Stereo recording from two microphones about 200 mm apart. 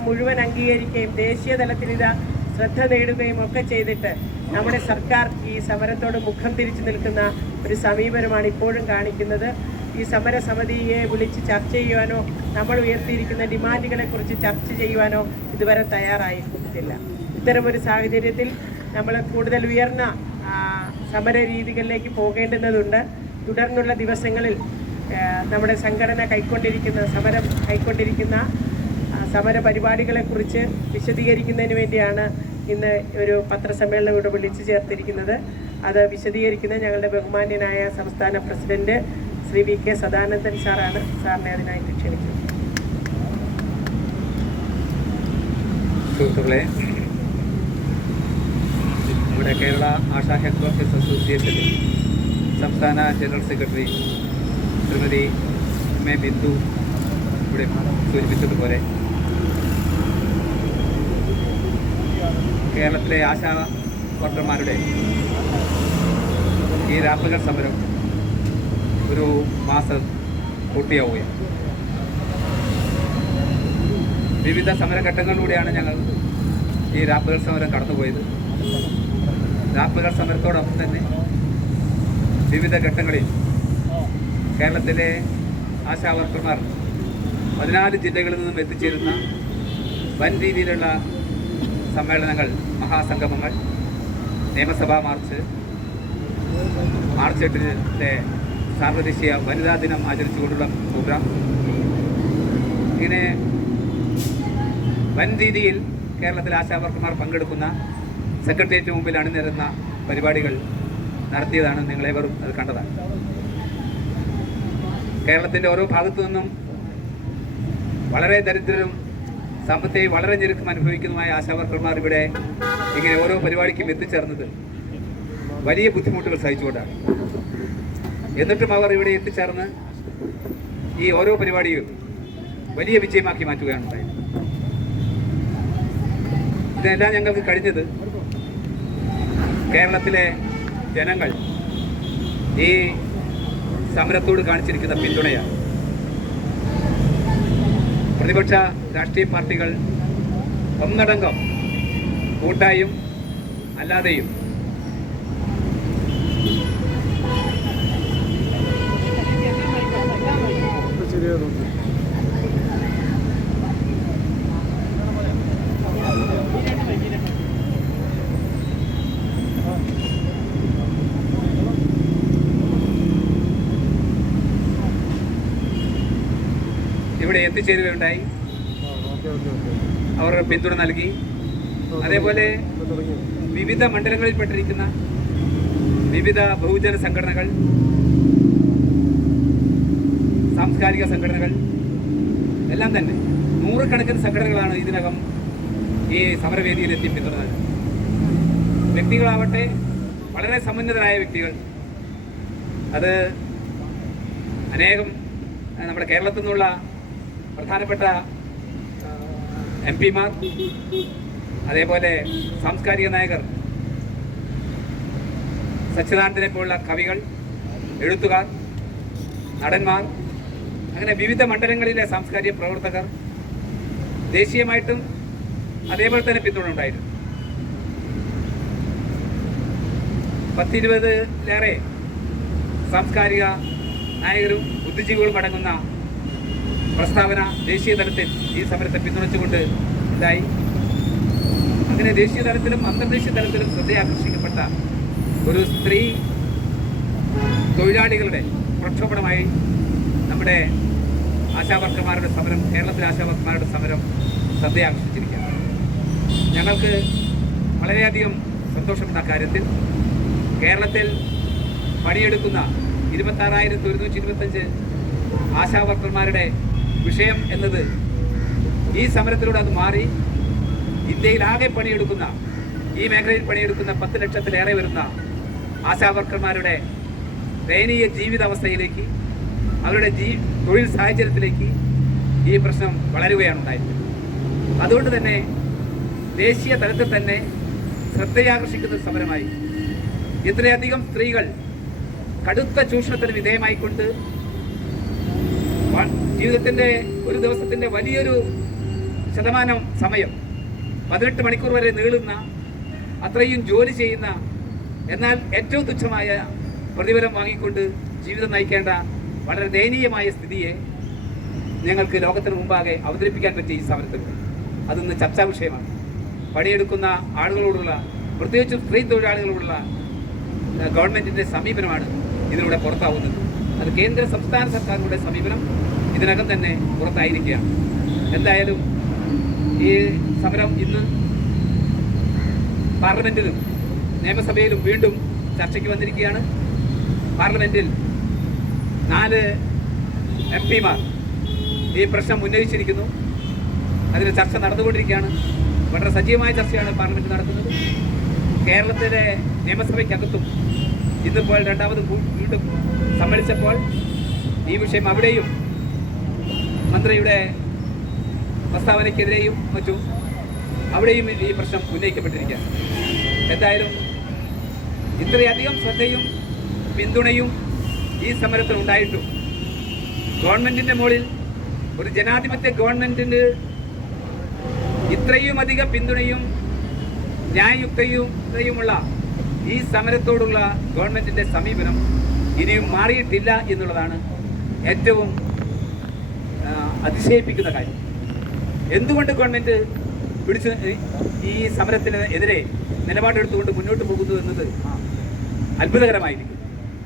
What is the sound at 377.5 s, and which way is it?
Speech, 65° left (ahead or behind).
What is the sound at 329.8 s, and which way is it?
Speech, 70° left (ahead or behind).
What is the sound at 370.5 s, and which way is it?
Speech, 70° left (ahead or behind).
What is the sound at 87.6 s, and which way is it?
Speech, 70° left (ahead or behind).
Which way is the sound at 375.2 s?
65° left (ahead or behind).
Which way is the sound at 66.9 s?
70° left (ahead or behind).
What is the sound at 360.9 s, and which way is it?
Speech, 70° left (ahead or behind).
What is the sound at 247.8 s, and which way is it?
Speech, 65° left (ahead or behind).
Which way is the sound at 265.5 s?
70° left (ahead or behind).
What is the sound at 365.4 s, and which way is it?
Speech, 70° left (ahead or behind).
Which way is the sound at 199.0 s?
70° left (ahead or behind).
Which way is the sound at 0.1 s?
70° left (ahead or behind).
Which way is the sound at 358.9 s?
70° left (ahead or behind).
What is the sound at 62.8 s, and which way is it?
Speech, 70° left (ahead or behind).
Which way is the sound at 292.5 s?
70° left (ahead or behind).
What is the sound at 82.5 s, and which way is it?
Speech, 70° left (ahead or behind).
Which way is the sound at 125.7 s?
70° left (ahead or behind).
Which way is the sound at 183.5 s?
65° left (ahead or behind).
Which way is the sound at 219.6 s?
65° left (ahead or behind).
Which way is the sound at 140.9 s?
65° left (ahead or behind).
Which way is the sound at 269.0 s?
65° left (ahead or behind).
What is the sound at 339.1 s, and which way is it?
Speech, 70° left (ahead or behind).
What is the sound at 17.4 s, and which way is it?
Speech, 70° left (ahead or behind).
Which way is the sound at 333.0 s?
70° left (ahead or behind).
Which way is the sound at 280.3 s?
70° left (ahead or behind).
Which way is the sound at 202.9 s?
70° left (ahead or behind).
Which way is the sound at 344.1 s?
65° left (ahead or behind).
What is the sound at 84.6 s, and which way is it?
Speech, 70° left (ahead or behind).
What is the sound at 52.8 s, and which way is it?
Speech, 70° left (ahead or behind).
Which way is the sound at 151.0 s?
65° left (ahead or behind).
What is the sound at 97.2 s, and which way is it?
Speech, 70° left (ahead or behind).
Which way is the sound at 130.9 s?
70° left (ahead or behind).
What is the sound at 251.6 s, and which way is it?
Speech, 70° left (ahead or behind).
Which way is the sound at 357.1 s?
65° left (ahead or behind).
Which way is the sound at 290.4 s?
70° left (ahead or behind).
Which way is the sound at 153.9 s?
65° left (ahead or behind).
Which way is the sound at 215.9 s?
70° left (ahead or behind).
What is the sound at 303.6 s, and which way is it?
A man's voice, 70° left (ahead or behind).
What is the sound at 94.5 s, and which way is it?
Speech, 70° left (ahead or behind).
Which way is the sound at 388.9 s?
70° left (ahead or behind).